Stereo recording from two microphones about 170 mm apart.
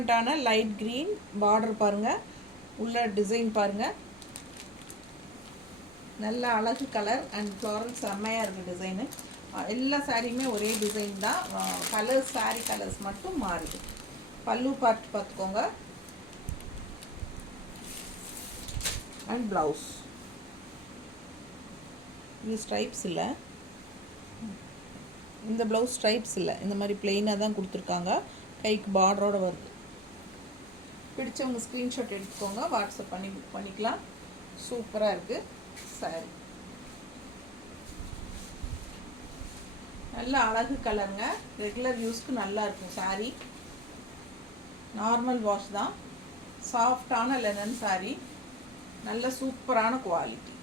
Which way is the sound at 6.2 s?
20° right (ahead or behind).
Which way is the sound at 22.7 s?
40° right (ahead or behind).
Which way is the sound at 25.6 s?
45° right (ahead or behind).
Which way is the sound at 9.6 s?
25° right (ahead or behind).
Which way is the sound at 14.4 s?
20° right (ahead or behind).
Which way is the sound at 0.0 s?
40° right (ahead or behind).